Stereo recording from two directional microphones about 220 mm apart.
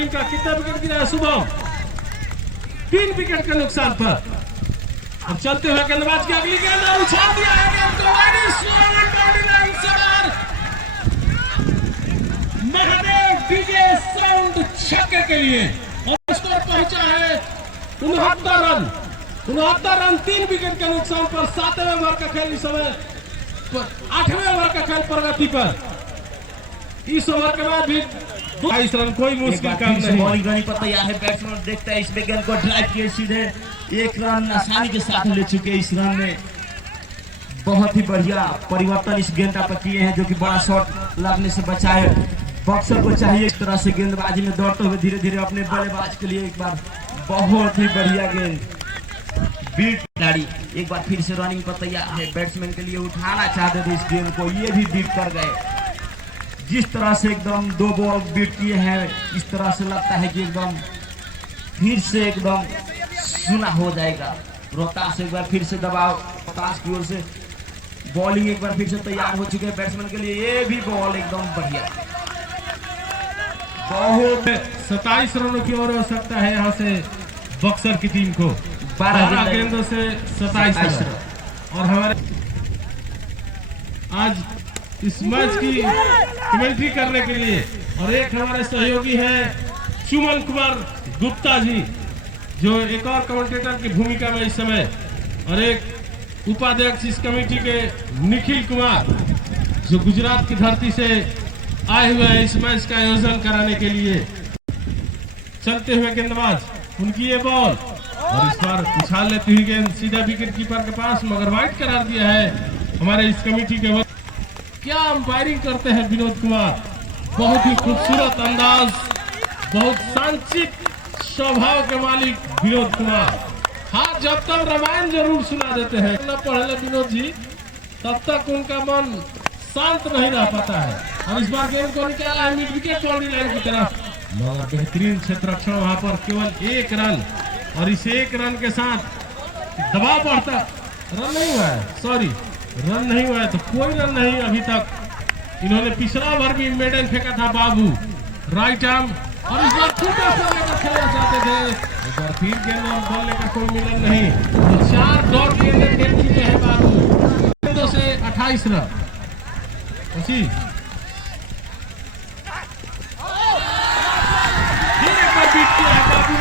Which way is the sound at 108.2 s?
30° left (ahead or behind).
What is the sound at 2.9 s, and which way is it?
A man's voice, 10° left (ahead or behind).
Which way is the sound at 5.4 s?
10° left (ahead or behind).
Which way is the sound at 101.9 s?
20° left (ahead or behind).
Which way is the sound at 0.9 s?
10° left (ahead or behind).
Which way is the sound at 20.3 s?
15° left (ahead or behind).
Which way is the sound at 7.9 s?
55° right (ahead or behind).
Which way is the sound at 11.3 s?
50° left (ahead or behind).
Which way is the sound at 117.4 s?
20° left (ahead or behind).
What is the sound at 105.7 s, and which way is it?
Speech, 15° left (ahead or behind).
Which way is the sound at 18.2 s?
10° left (ahead or behind).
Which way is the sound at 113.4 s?
15° left (ahead or behind).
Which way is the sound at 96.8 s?
20° left (ahead or behind).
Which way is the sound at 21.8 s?
10° left (ahead or behind).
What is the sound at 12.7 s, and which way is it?
Run, 50° right (ahead or behind).